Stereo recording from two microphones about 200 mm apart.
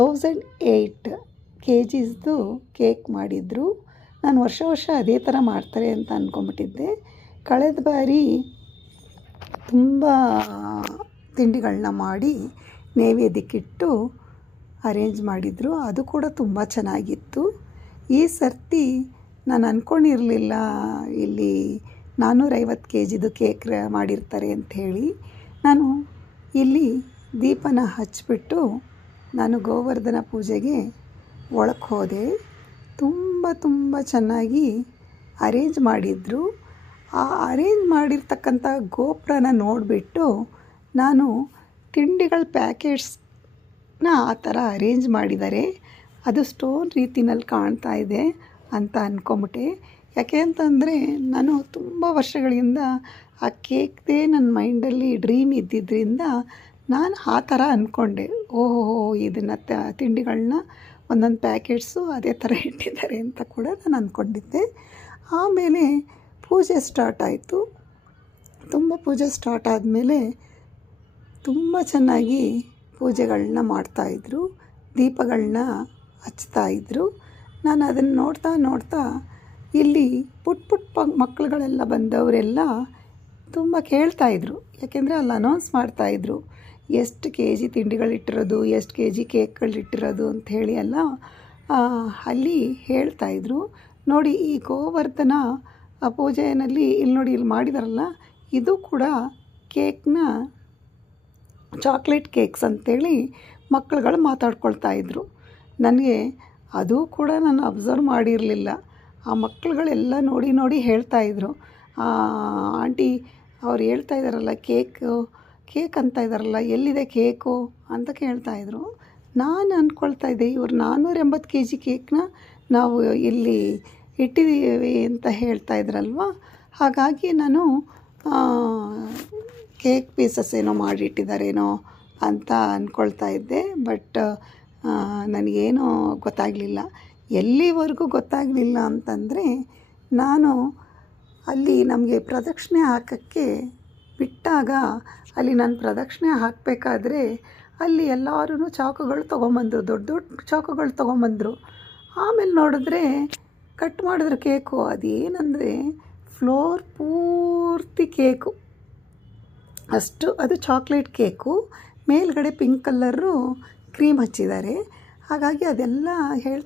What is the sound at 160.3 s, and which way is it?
Speech, 10° left (ahead or behind).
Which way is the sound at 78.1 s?
Centre (ahead or behind).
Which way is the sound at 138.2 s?
20° left (ahead or behind).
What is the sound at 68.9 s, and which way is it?
Speech, 15° left (ahead or behind).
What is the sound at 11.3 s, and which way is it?
A woman's voice, 15° left (ahead or behind).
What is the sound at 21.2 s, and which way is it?
A woman's voice, 10° left (ahead or behind).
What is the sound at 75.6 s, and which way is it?
A woman's voice, centre (ahead or behind).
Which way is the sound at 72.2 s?
10° left (ahead or behind).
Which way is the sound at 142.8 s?
15° left (ahead or behind).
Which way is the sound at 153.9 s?
5° left (ahead or behind).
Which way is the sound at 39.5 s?
Centre (ahead or behind).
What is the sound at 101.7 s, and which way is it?
Speech, centre (ahead or behind).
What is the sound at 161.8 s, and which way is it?
A woman's voice, 10° left (ahead or behind).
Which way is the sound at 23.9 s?
10° left (ahead or behind).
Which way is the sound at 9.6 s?
15° right (ahead or behind).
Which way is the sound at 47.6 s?
5° left (ahead or behind).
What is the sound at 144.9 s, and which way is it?
A woman's voice, 5° right (ahead or behind).